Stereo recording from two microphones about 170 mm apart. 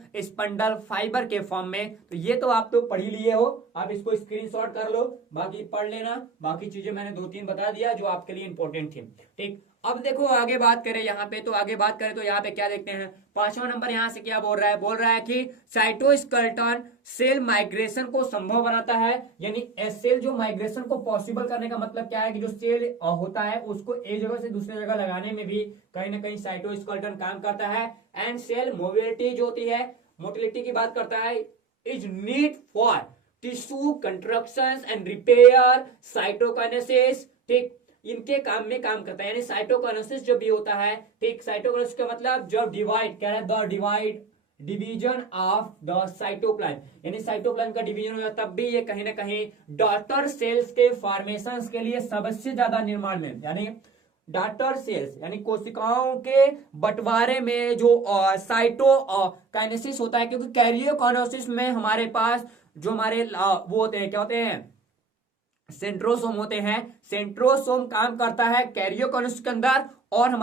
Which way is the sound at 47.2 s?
40° left (ahead or behind).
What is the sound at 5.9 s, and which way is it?
A man's voice, 45° left (ahead or behind).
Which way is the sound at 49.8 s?
50° left (ahead or behind).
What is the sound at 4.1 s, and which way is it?
Speech, 35° left (ahead or behind).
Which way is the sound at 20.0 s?
20° left (ahead or behind).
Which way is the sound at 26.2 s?
25° left (ahead or behind).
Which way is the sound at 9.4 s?
40° left (ahead or behind).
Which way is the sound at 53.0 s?
20° left (ahead or behind).